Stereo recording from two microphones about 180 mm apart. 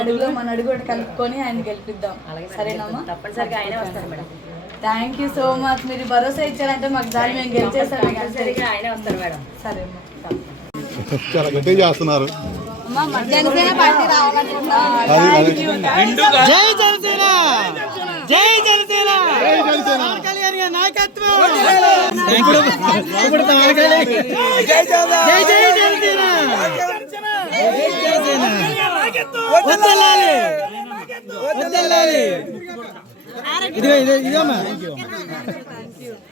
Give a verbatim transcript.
అడుగులో మన అడుగు కూడా కలుపుకొని ఆయన గెలిపిద్దాం. సరేనమ్మా? తప్పనిసరిగా ఆయన వస్తారు madam. Thank you so much. మీరు భరోసా ఇచ్చారంటే మాకు దాన్ని మేము గెలిచేస్తాం. ఆయన వస్తారు మేడం. సరే అమ్మా. చాలా గట్టిగా చేస్తున్నారు. జనసేన పార్టీ రావాలనుకుంటున్నాం. జై జనసేన, జై జనసేన, పవన్ కళ్యాణ్ గారి నాయకత్వం. జై జై జనసేన, వదలాలి వదలాలి. ఇదిగో ఇదిగో ఇదిగోమ్మా.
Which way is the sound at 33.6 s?
75° left (ahead or behind).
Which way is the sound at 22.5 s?
65° left (ahead or behind).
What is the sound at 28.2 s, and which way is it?
Chatter, 60° left (ahead or behind).